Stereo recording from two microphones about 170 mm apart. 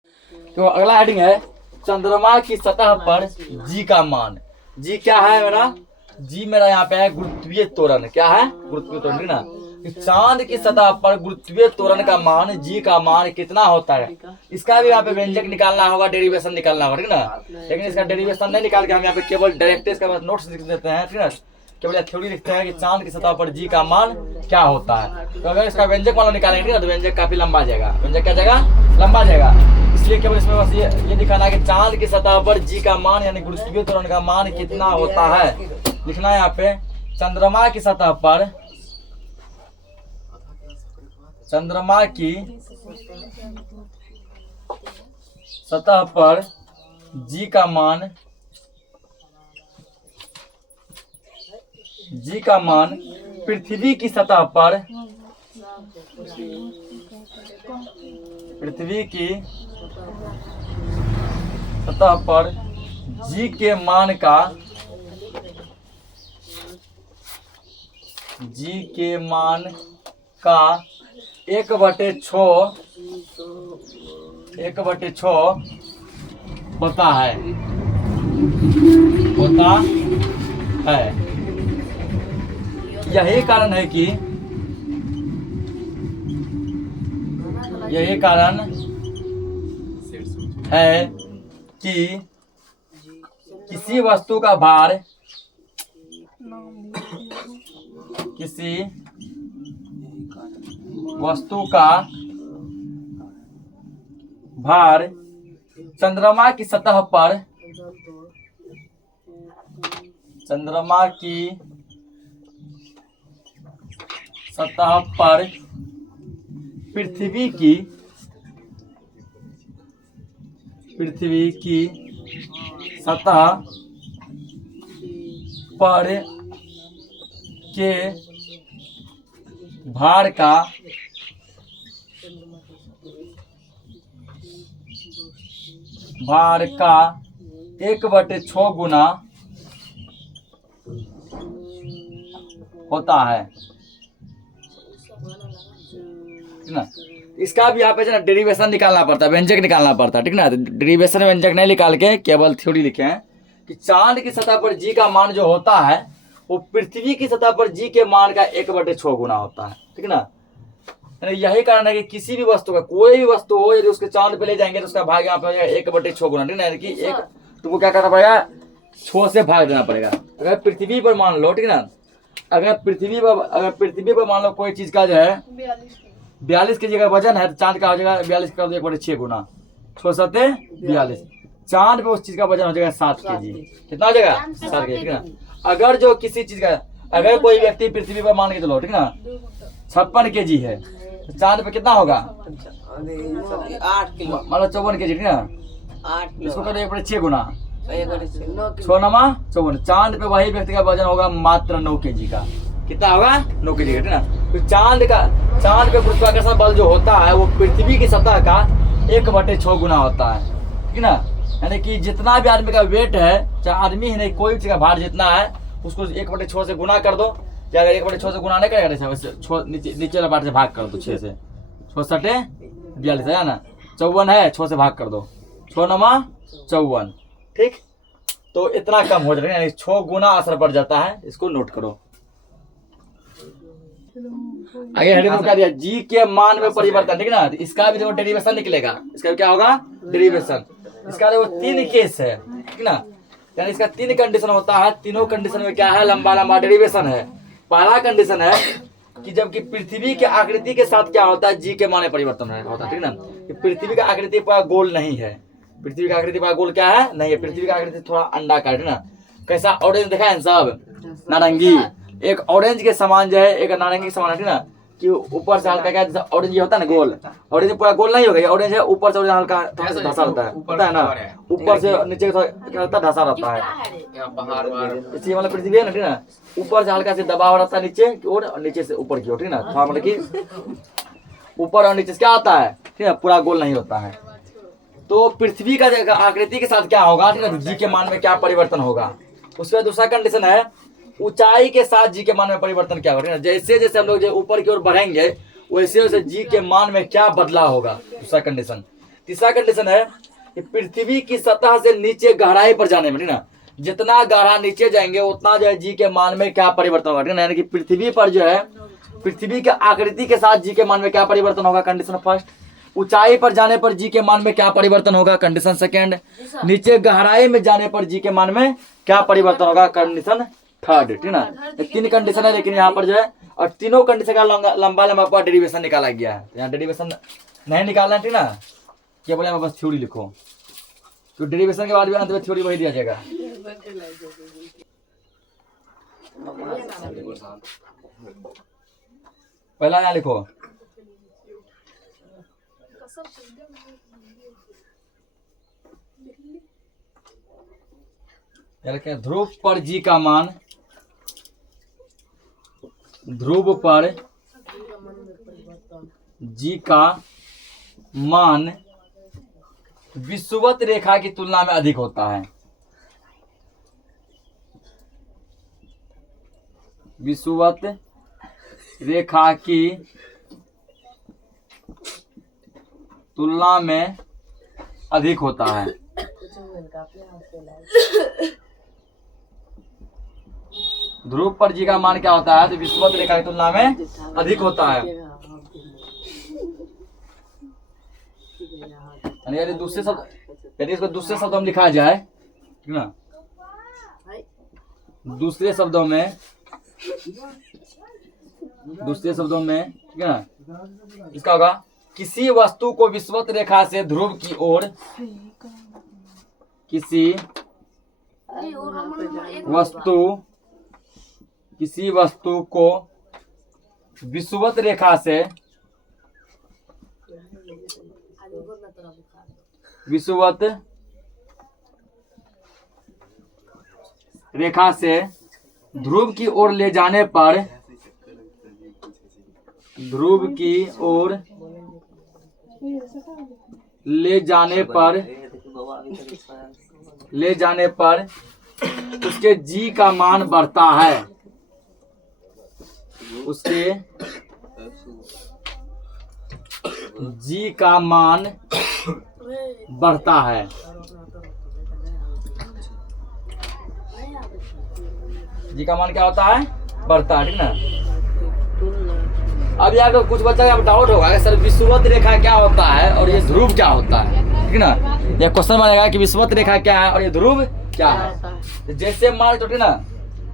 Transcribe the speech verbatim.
तो अगला हेडिंग है चंद्रमा की सतह पर जी का मान। जी क्या है मेरा? जी मेरा यहाँ पे है गुरुत्वीय त्वरण। क्या है? गुरुत्वीय त्वरण ना। चांद की सतह पर गुरुत्वीय त्वरण का मान जी का मान कितना होता है, इसका भी यहाँ पे व्यंजक निकालना होगा, डेरिवेशन निकालना होगा, ठीक ना। लेकिन इसका डेरिवेशन नहीं निकाल के हम यहाँ पे केवल डायरेक्ट इसका नोट्स लिख देते हैं, ठीक ना। केवल थ्योरी लिखते हैं कि चांद की सतह पर जी का मान क्या होता है। तो अगर इसका व्यंजक मान निकालेंगे तो व्यंजक काफी लंबा जाएगा, व्यंजक क्या जाएगा? लंबा जाएगा। इसलिए केवल इसमें बस ये ये दिखाना है कि चांद की सतह पर जी का मान यानी गुरुत्वीय त्वरण का मान कितना होता है। लिखना है यहाँ पे चंद्रमा की सतह पर चंद्रमा की सतह पर जी का मान जी का मान पृथ्वी की सतह पर पृथ्वी की सतह पर जी के मान का जी के मान का एक बटे छो एक बटे छो होता है होता है यही कारण है कि यही कारण है कि किसी वस्तु का भार किसी वस्तु का भार चंद्रमा की सतह पर चंद्रमा की सतह पर पृथ्वी की पृथ्वी की सतह पर के भार का भार का एक बटे छो गुना होता है ना। इसका भी यहाँ पे जो डेरिवेशन निकालना पड़ता है, व्यंजक निकालना पड़ता है, ठीक ना। डेरिवेशन व्यंजक नहीं निकाल के केवल थ्योरी लिखे हैं कि चांद की सतह पर जी का मान जो होता है वो पृथ्वी की सतह पर जी के मान का एक बटे छो गुना होता है, ठीक ना। यही कारण है कि किसी भी वस्तु का कोई भी वस्तु हो यदि उसके चांद पे ले जाएंगे तो उसका भाग यहाँ पे एक बटे छो गुना, ठीक ना। कि एक तो वो क्या करना पड़ेगा? छो से भाग देना पड़ेगा। अगर पृथ्वी पर मान लो, ठीक ना, अगर पृथ्वी पर अगर पृथ्वी पर मान लो कोई चीज का जो है बयालीस के जगह वजन है तो चांद का हो जाएगा बयालीस का एक बटे छह गुना छो सत्ते बयालीस। चांद पे उस चीज का वजन हो जाएगा सात के जी। कितना हो जाएगा? सात के जी, ठीक ना। अगर जो किसी चीज का अगर कोई व्यक्ति पृथ्वी पर मान के चलो, ठीक ना, छप्पन के जी है तो चांद पे कितना होगा? आठ किलो मतलब चौवन के जी, ठीक ना। इसको करो एक बटे छह गुना छो नमा चौवन। चांद पे वही व्यक्ति का वजन होगा मात्र नौ के जी का। कितना होगा? नौ के जी, ठीक ना। तो चांद का चांद पे गुरुत्वाकर्षण बल जो होता है वो पृथ्वी की सतह का एक बटे छो गुना होता है, ठीक ना। यानी कि जितना भी आदमी का वेट है, चाहे आदमी ही नहीं कोई चीज का भार जितना है उसको एक बटे छो से गुना कर दो। या अगर एक बटे छो से गुना नहीं करेगा छो नीचे नीचे वाला बार से भाग कर दो, छह से छो सटे बयालीस है ना। चौवन है, छो से भाग कर दो, छो नमा चौवन, ठीक। तो इतना कम हो जाएगा, छो गुना असर पड़ जाता है। इसको नोट करो। आगे हेडिंग में क्या दिया? जी के मान में परिवर्तन, ठीक ना। इसका भी देखो डेरिवेशन निकलेगा। इसका भी क्या होगा? डेरिवेशन। इसका देखो तीन केस है, ठीक ना। यानी इसका तीन कंडीशन होता है। तीनों कंडीशन में क्या है? लंबा लंबा डेरिवेशन है। पहला कंडीशन है कि जबकि पृथ्वी के आकृति के साथ क्या होता है, जी के माने परिवर्तन होता है, ठीक ना। कि पृथ्वी का आकृति पूरा गोल नहीं है, पृथ्वी का आकृति पूरा गोल क्या है नहीं है, पृथ्वी का आकृति थोड़ा अंडाकार, ठीक ना। कैसा ऑरेंज देखा है सब, नारंगी, एक ऑरेंज के समान जो है, एक नारंगी के समान है, ठीक ना। कि ऊपर से हल्का क्या, जैसे ऑरेंज होता है ना गोल, ऑरेंज पूरा गोल नहीं होगा, ऑरेंज है ऊपर से हल्का धसा होता है, पता है ना, ऊपर से नीचे क्या होता है, धसा रहता है। इसलिए मतलब पृथ्वी है ना, ठीक ना, ऊपर से हल्का से दबाव रहता है नीचे की ओर और नीचे से ऊपर की ओर, ठीक ना। थोड़ा मतलब कि ऊपर और नीचे से क्या होता है, ठीक है, पूरा गोल नहीं होता है। तो पृथ्वी का आकृति के साथ क्या होगा, ठीक है, जी के मान में क्या परिवर्तन होगा। उसके बाद दूसरा कंडीशन है ऊंचाई के साथ जी के मान में परिवर्तन क्या होगा। जैसे जैसे हम लोग जो ऊपर की ओर बढ़ेंगे वैसे वैसे जी के मान में क्या बदलाव होगा, दूसरा कंडीशन। तीसरा कंडीशन है कि पृथ्वी की सतह से नीचे गहराई पर जाने में, ठीक ना, जितना गहरा नीचे जाएंगे उतना जो है जी के मान में क्या परिवर्तन होगा, ठीक ना। यानी कि पृथ्वी पर जो है पृथ्वी के आकृति के साथ जी के मान में क्या परिवर्तन होगा, कंडीशन फर्स्ट। ऊंचाई पर जाने पर जी के मान में क्या परिवर्तन होगा, कंडीशन सेकेंड। नीचे गहराई में जाने पर जी के मान में क्या परिवर्तन होगा, कंडीशन थर्ड, ठीक ना। तीन कंडीशन है लेकिन यहाँ पर जो है, और तीनों कंडीशन का लंबा लंबा पर डेरिवेशन निकाला गया है। यहाँ डेरिवेशन नहीं निकालना है, ठीक ना, क्या बोले बस थ्योरी लिखो, तो डेरिवेशन के बाद भी अंत में थ्योरी वही दिया जाएगा। पहला यहाँ लिखो, ध्रुव पर जी का मान, ध्रुव पर जी का मान विषुवत रेखा की तुलना में अधिक होता है। विषुवत रेखा की तुलना में अधिक होता है। ध्रुव पर जी का मान क्या होता है, तो विषुवत रेखा की तुलना में अधिक होता है। यानी दूसरे शब्द, यदि इसको दूसरे शब्दों में लिखा जाए, ठीक ना, दूसरे शब्दों में दूसरे शब्दों में ठीक है ना, इसका होगा किसी वस्तु को विषुवत रेखा से ध्रुव की ओर, किसी वस्तु किसी वस्तु को विषुवत रेखा से विषुवत रेखा से ध्रुव की ओर ले जाने पर ध्रुव की ओर ले जाने पर ले जाने पर उसके जी का मान बढ़ता है, उसके जी का मान बढ़ता है। जी का मान क्या होता है? बढ़ता है, ठीक ना। अब यार तो कुछ बच्चा का डाउट होगा सर विषुवत रेखा क्या होता है और ये ध्रुव क्या होता है, ठीक ना। ये क्वेश्चन बनेगा कि विषुवत रेखा क्या है और ये ध्रुव क्या है। जैसे मान तो ठीक ना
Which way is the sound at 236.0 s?
10° right (ahead or behind).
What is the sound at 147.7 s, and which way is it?
A man's voice, 55° left (ahead or behind).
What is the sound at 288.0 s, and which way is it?
Speech, 30° left (ahead or behind).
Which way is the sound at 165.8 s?
45° left (ahead or behind).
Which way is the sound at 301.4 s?
45° left (ahead or behind).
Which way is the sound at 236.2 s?
5° left (ahead or behind).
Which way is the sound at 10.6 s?
40° left (ahead or behind).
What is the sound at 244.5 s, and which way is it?
Speech, 65° left (ahead or behind).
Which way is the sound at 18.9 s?
55° left (ahead or behind).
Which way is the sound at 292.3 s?
50° left (ahead or behind).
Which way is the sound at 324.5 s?
55° left (ahead or behind).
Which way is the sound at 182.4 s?
20° left (ahead or behind).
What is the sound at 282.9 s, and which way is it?
Speech, 10° right (ahead or behind).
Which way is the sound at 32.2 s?
55° left (ahead or behind).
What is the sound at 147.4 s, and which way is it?
Speech, 30° left (ahead or behind).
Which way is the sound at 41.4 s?
25° left (ahead or behind).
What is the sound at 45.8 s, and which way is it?
Speech, 20° left (ahead or behind).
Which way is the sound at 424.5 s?
5° left (ahead or behind).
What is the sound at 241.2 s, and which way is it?
Speech, 50° left (ahead or behind).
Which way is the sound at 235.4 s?
30° right (ahead or behind).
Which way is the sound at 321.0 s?
15° right (ahead or behind).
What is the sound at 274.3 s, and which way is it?
Speech, centre (ahead or behind).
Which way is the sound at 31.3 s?
35° left (ahead or behind).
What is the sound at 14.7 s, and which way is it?
Speech, 40° left (ahead or behind).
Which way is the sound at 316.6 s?
90° right.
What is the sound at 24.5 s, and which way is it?
Speech, 35° left (ahead or behind).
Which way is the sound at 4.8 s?
60° left (ahead or behind).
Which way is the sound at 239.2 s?
60° left (ahead or behind).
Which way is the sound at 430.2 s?
Centre (ahead or behind).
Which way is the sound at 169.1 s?
55° right (ahead or behind).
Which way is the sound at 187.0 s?
35° left (ahead or behind).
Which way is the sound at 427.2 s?
5° right (ahead or behind).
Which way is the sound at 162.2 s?
45° left (ahead or behind).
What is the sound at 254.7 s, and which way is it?
Speech, 50° left (ahead or behind).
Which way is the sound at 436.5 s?
10° right (ahead or behind).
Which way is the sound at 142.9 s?
Centre (ahead or behind).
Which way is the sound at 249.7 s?
45° left (ahead or behind).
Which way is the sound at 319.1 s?
Centre (ahead or behind).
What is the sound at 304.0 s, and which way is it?
Speech, 40° left (ahead or behind).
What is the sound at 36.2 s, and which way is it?
Speech, 40° left (ahead or behind).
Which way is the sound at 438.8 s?
10° right (ahead or behind).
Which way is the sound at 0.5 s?
40° right (ahead or behind).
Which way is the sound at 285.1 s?
50° left (ahead or behind).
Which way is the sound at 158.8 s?
20° left (ahead or behind).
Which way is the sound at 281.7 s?
Centre (ahead or behind).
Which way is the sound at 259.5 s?
40° left (ahead or behind).